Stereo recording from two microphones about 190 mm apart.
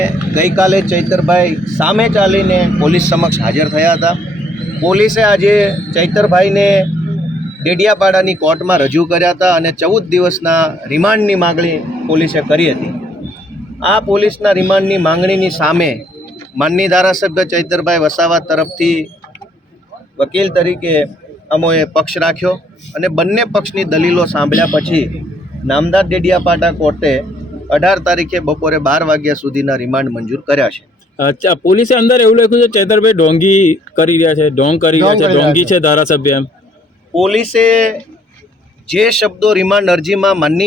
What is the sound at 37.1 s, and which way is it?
Speech, centre (ahead or behind).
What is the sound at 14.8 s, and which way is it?
Speech, 5° left (ahead or behind).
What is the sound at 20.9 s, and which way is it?
A man's voice, 10° left (ahead or behind).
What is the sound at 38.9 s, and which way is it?
Speech, centre (ahead or behind).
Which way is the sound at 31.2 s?
45° left (ahead or behind).